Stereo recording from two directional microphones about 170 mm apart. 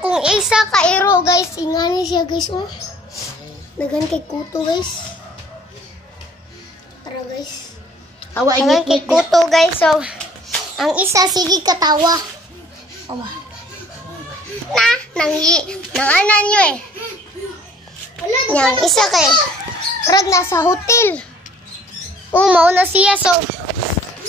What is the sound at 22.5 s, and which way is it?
Child singing, 10° right (ahead or behind).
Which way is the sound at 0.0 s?
5° right (ahead or behind).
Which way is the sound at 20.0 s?
20° left (ahead or behind).